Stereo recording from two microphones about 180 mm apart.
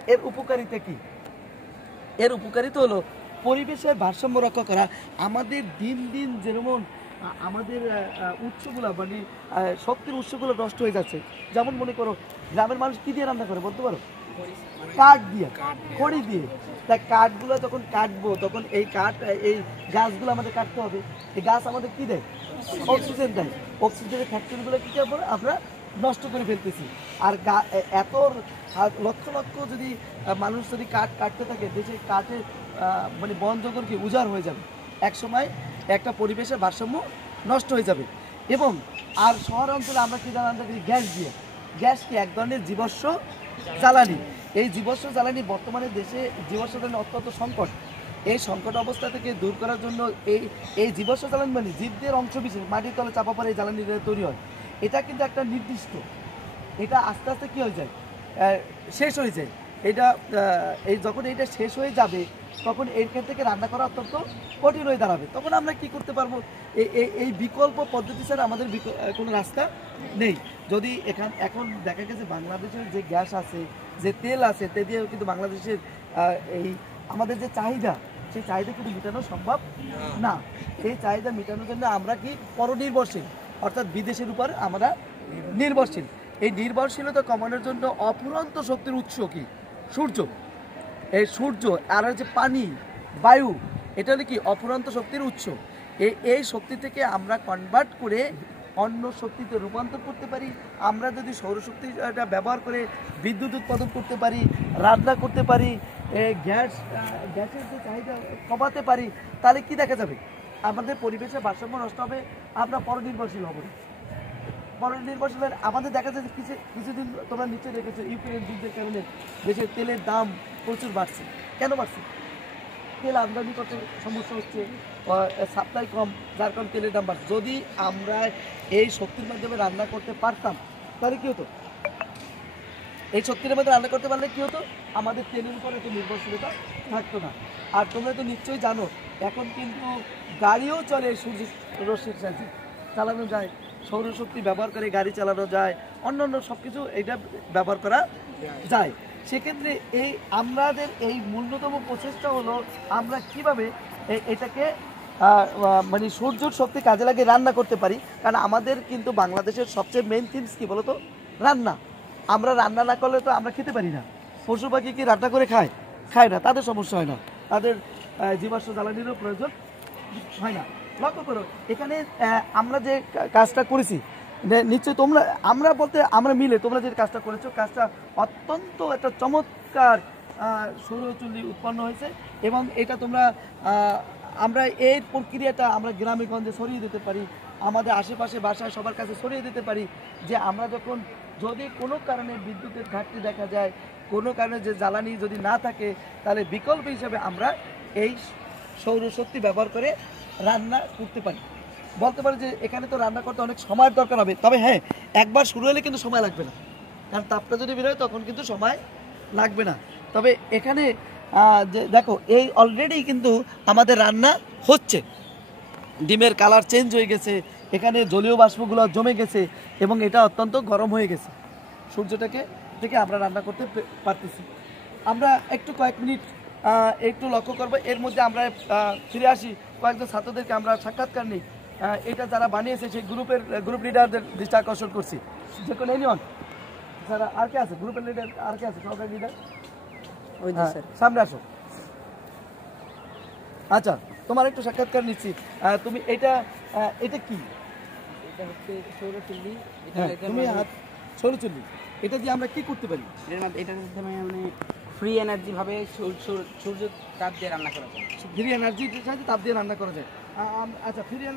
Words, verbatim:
এর উপকারিতা কি? এর উপকারিতা হলো পরিবেশের ভারসাম্য রক্ষা করা। আমাদের দিন দিন যেমন আমাদের উৎসগুলো মানে শক্তির উৎসগুলো নষ্ট হয়ে যাচ্ছে, যেমন মনে করো গ্রামের মানুষ কী দিয়ে রান্না করে বলতে পারো? কাঠ দিয়ে, খড়ি দিয়ে। তা কাঠগুলো যখন কাটবো তখন এই কাঠ এই গাছগুলো আমাদের কাটতে হবে। এই গাছ আমাদের কী দেয়? অক্সিজেন দেয়। অক্সিজেনের ফ্যাক্টরিগুলো কী করবো আমরা নষ্ট করে ফেলতেছি। আর গা এত লক্ষ লক্ষ যদি মানুষ যদি কাঠ কাটতে থাকে দেশে কাঠের মানে বন জঙ্গল কি উজাড় হয়ে যাবে, এক সময় একটা পরিবেশের ভারসাম্য নষ্ট হয়ে যাবে। এবং আর শহর অঞ্চলে আমরা কী রান্না করি? গ্যাস দিয়ে। গ্যাস কি এক ধরনের জীবাশ্ম জ্বালানি। এই জীবাশ্ম জ্বালানি বর্তমানে দেশে জীবাশ্ম জ্বালানি অত্যন্ত সংকট। এই সংকট অবস্থা থেকে দূর করার জন্য এই এই জীবাশ্ম জ্বালানি মানে জীবদের অংশ বিশেষ মাটির তলে চাপা পড়ে এই জ্বালানি তৈরি হয়। এটা কিন্তু একটা নির্দিষ্ট, এটা আস্তে আস্তে কী হয়ে যায়? শেষ হয়ে যায়। এটা এই যখন এটা শেষ হয়ে যাবে তখন এখান থেকে রান্না করা অত্যন্ত কঠিন হয়ে দাঁড়াবে। তখন আমরা কি করতে পারবো? এই এই বিকল্প পদ্ধতি ছাড়া আমাদের কোনো রাস্তা নেই। যদি এখান এখন দেখা গেছে বাংলাদেশের যে গ্যাস আছে, যে তেল আছে, তে দিয়ে কিন্তু বাংলাদেশের এই আমাদের যে চাহিদা সেই চাহিদা কিন্তু মেটানো সম্ভব না। এই চাহিদা মেটানোর জন্য আমরা কি পরনির্ভরশীল, অর্থাৎ বিদেশের উপর আমরা নির্ভরশীল। এই নির্ভরশীলতা কমানোর জন্য অফুরন্ত শক্তির উৎস কি? সূর্য। এই সূর্য আর হচ্ছে পানি, বায়ু, এটা হলো কি অফুরন্ত শক্তির উৎস। এই এই শক্তি থেকে আমরা কনভার্ট করে অন্য শক্তিতে রূপান্তর করতে পারি। আমরা যদি সৌরশক্তিটা ব্যবহার করে বিদ্যুৎ উৎপাদন করতে পারি, রান্না করতে পারি, গ্যাস গ্যাসের যে চাহিদা কমাতে পারি, তাহলে কি দেখা যাবে? আমাদের পরিবেশের ভারসাম্য নষ্ট হবে, আমরা পরনির্ভরশীল হব। পরনির্ভরশীল আমাদের দেখা যাচ্ছে কিছু কিছুদিন তোমরা নিচে রেখেছো ইউক্রেন যুদ্ধের কারণে দেশের তেলের দাম প্রচুর বাড়ছে। কেন বাড়ছে? তেল আমদানি করতে সমস্যা হচ্ছে, সাপ্লাই কম, যার কারণে তেলের দাম বাড়ছে। যদি আমরা এই শক্তির মাধ্যমে রান্না করতে পারতাম তাহলে কী হতো? এই শক্তির মধ্যে রান্না করতে পারলে কী হতো? আমাদের তেলের উপর এত নির্ভরশীলতা থাকতো না। আর তোমরা তো নিশ্চয়ই জানো এখন কিন্তু গাড়িও চলে সূর্য রশ্মির সাহায্যে চালানো যায়, সৌরশক্তি ব্যবহার করে গাড়ি চালানো যায়, অন্য অন্য সব কিছু এটা ব্যবহার করা যায়। সেক্ষেত্রে এই আমাদের এই ন্যূনতম প্রচেষ্টা হলো আমরা কিভাবে এটাকে মানে সূর্যের শক্তি কাজে লাগিয়ে রান্না করতে পারি। কারণ আমাদের কিন্তু বাংলাদেশের সবচেয়ে মেইন থিংস কী বলো তো? রান্না। আমরা রান্না না করলে তো আমরা খেতে পারি না। পশু পাখি কি রান্না করে খায়? খায় না, তাদের সমস্যা হয় না, তাদের জীবাশ্ম জ্বালানিরও প্রয়োজন হয় না। লক্ষ্য করো এখানে আমরা যে কাজটা করেছি নিশ্চয়ই তোমরা আমরা বলতে আমরা মিলে তোমরা যে কাজটা করেছো কাজটা অত্যন্ত একটা চমৎকার সৌরচুল্লি উৎপন্ন হয়েছে। এবং এটা তোমরা আমরা এই প্রক্রিয়াটা আমরা গ্রামে গঞ্জে ছড়িয়ে দিতে পারি, আমাদের আশেপাশে বাসায় সবার কাছে ছড়িয়ে দিতে পারি যে আমরা যখন যদি কোনো কারণে বিদ্যুতের ঘাটতি দেখা যায়, কোনো কারণে যে জ্বালানি যদি না থাকে, তাহলে বিকল্প হিসাবে আমরা এই সৌরশক্তি ব্যবহার করে রান্না করতে পারি। বলতে পারি যে এখানে তো রান্না করতে অনেক সময়ের দরকার হবে, তবে হ্যাঁ একবার শুরু হলে কিন্তু সময় লাগবে না, কারণ তাপটা যদি বেরোয় তখন কিন্তু সময় লাগবে না। তবে এখানে যে দেখো এই অলরেডি কিন্তু আমাদের রান্না হচ্ছে, ডিমের কালার চেঞ্জ হয়ে গেছে, এখানে জলীয় বাষ্পগুলো জমে গেছে এবং এটা অত্যন্ত গরম হয়ে গেছে। সূর্যটাকে থেকে আমরা রান্না করতে পারতেছি। আমরা একটু কয়েক মিনিট একটু লক্ষ্য করবো, এর মধ্যে আমরা ফিরে আসি কয়েকজন ছাত্রদেরকে আমরা সাক্ষাৎকার নিই। এটা যারা বানিয়েছে সেই গ্রুপের গ্রুপ লিডারদের দৃষ্টি আকর্ষণ করছি, যে কোনো এনিওয়ান যারা আর কে আছে গ্রুপের লিডার, আর কে আছে সহকারী লিডার, সামনে আসো। আচ্ছা তোমার একটু সাক্ষাৎকার নিচ্ছি, তুমি এটা এটা কি? এটা হচ্ছে সৌরচুল্লি। তুমি হাত সৌরচুল্লি, এটা দিয়ে আমরা কি করতে পারি? এটার মাধ্যমে মানে ফ্রি এনার্জি ভাবে সূর্য তাপ দিয়ে রান্না করা যায়, ফ্রি এনার্জির সাথে তাপ দিয়ে রান্না করা যায়। আচ্ছা ফ্রি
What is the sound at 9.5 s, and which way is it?
A man's voice, 10° right (ahead or behind).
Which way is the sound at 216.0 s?
55° right (ahead or behind).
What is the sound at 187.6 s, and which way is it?
A man's voice, 45° right (ahead or behind).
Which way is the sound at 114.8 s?
15° right (ahead or behind).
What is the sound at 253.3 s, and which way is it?
Speech, 50° right (ahead or behind).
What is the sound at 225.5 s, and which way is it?
Speech, 30° right (ahead or behind).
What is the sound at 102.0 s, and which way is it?
Speech, centre (ahead or behind).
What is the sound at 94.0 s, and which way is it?
Speech, centre (ahead or behind).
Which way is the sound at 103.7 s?
20° right (ahead or behind).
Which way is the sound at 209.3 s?
65° right (ahead or behind).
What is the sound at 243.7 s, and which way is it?
Speech, 20° right (ahead or behind).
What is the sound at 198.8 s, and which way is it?
A man's voice, 45° right (ahead or behind).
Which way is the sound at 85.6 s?
Centre (ahead or behind).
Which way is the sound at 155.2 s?
5° left (ahead or behind).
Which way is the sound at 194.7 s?
15° right (ahead or behind).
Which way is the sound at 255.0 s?
20° right (ahead or behind).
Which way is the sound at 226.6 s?
10° right (ahead or behind).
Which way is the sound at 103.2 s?
10° right (ahead or behind).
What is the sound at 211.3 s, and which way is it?
A man's voice, 35° right (ahead or behind).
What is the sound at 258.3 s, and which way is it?
Speech, 65° right (ahead or behind).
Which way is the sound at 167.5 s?
15° right (ahead or behind).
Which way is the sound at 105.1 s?
5° left (ahead or behind).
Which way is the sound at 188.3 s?
30° right (ahead or behind).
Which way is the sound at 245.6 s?
10° right (ahead or behind).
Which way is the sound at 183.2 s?
25° right (ahead or behind).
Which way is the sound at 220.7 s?
15° left (ahead or behind).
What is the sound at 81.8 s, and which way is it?
Speech, 15° right (ahead or behind).